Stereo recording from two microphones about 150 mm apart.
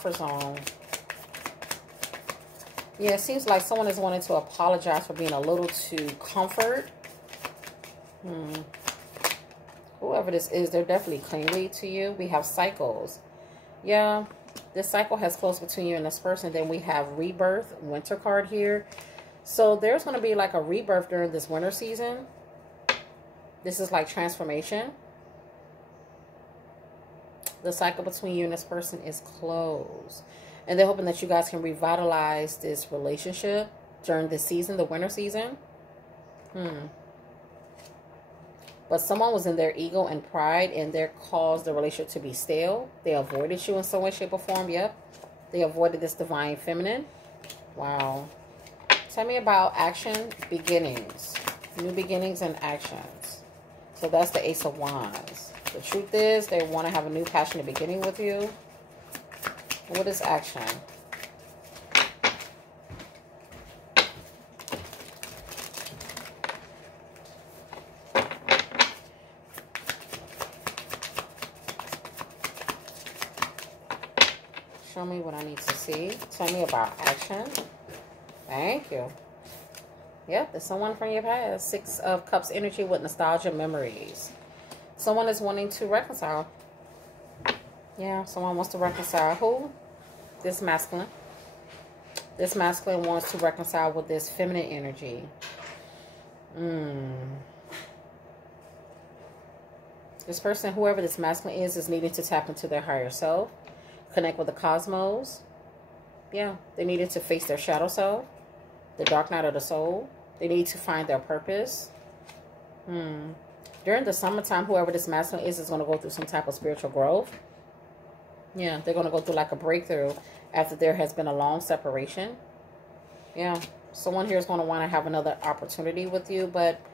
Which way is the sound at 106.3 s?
15° right (ahead or behind).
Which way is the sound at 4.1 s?
25° left (ahead or behind).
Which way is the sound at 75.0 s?
45° left (ahead or behind).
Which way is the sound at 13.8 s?
55° left (ahead or behind).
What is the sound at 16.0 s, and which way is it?
Speech, 30° left (ahead or behind).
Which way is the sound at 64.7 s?
20° left (ahead or behind).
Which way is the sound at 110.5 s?
55° left (ahead or behind).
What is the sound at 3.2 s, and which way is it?
Speech, 30° left (ahead or behind).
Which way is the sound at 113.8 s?
15° right (ahead or behind).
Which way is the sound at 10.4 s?
25° left (ahead or behind).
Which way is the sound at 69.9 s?
10° left (ahead or behind).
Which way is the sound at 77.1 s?
25° left (ahead or behind).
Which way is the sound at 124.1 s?
15° right (ahead or behind).